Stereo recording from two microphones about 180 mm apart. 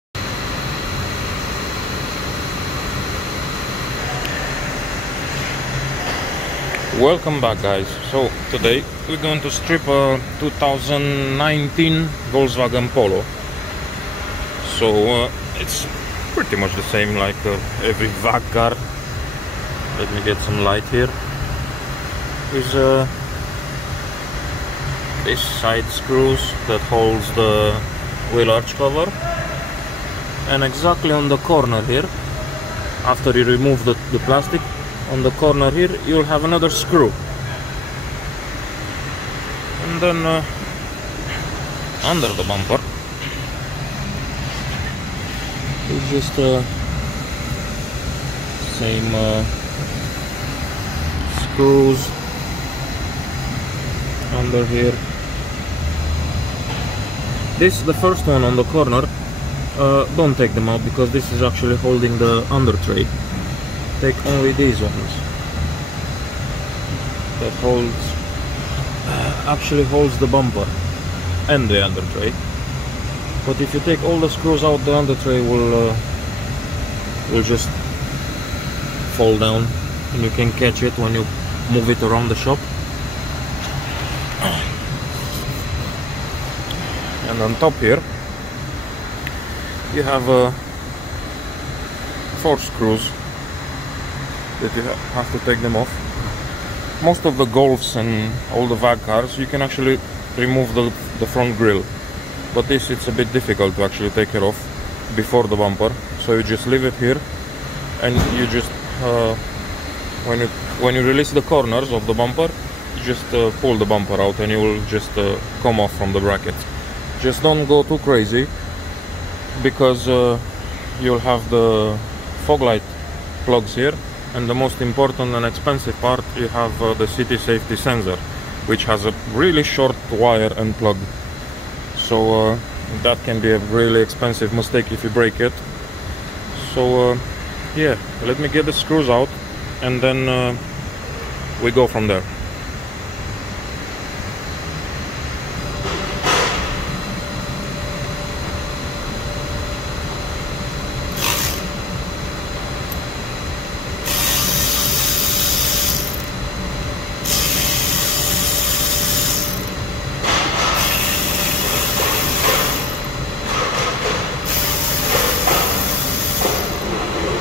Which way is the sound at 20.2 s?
10° left (ahead or behind).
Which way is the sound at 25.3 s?
10° left (ahead or behind).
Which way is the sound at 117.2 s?
20° right (ahead or behind).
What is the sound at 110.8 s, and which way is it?
Speech, 5° left (ahead or behind).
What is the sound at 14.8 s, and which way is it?
Speech, 5° left (ahead or behind).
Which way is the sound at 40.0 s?
Centre (ahead or behind).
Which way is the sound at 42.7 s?
10° left (ahead or behind).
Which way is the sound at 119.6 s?
5° right (ahead or behind).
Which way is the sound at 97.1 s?
15° right (ahead or behind).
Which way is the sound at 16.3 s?
10° left (ahead or behind).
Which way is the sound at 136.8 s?
10° right (ahead or behind).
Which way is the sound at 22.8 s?
20° left (ahead or behind).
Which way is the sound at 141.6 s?
5° right (ahead or behind).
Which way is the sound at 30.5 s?
20° left (ahead or behind).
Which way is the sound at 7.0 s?
5° right (ahead or behind).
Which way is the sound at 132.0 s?
15° right (ahead or behind).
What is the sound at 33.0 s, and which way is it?
Speech, 15° left (ahead or behind).